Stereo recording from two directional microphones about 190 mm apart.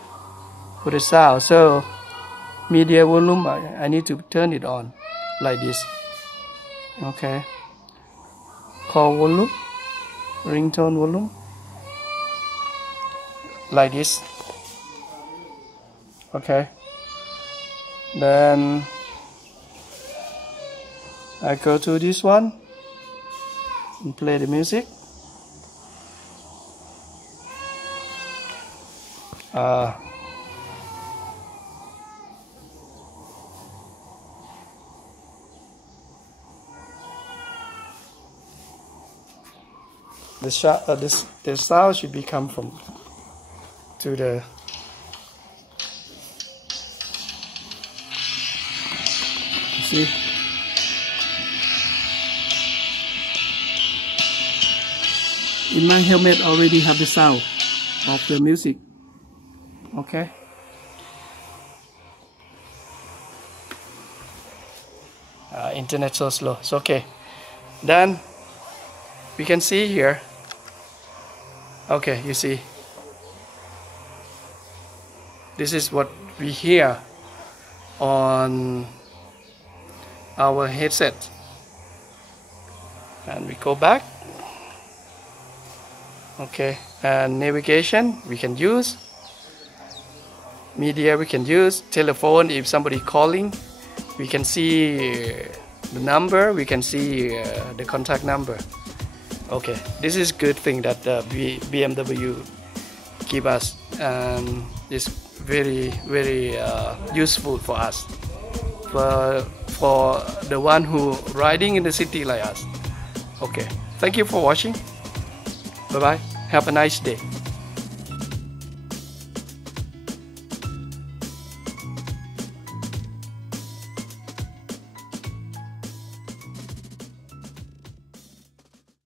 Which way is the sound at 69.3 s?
Centre (ahead or behind).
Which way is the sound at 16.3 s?
10° left (ahead or behind).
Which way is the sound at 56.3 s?
30° left (ahead or behind).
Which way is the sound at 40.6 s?
25° left (ahead or behind).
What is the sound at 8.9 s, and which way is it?
Speech, 10° left (ahead or behind).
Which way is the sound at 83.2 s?
Centre (ahead or behind).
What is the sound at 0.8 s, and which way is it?
Speech, 5° left (ahead or behind).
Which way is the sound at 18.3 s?
20° left (ahead or behind).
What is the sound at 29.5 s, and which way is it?
Speech, 5° left (ahead or behind).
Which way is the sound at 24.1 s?
10° left (ahead or behind).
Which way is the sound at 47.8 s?
30° left (ahead or behind).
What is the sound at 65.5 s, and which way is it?
Speech, 5° right (ahead or behind).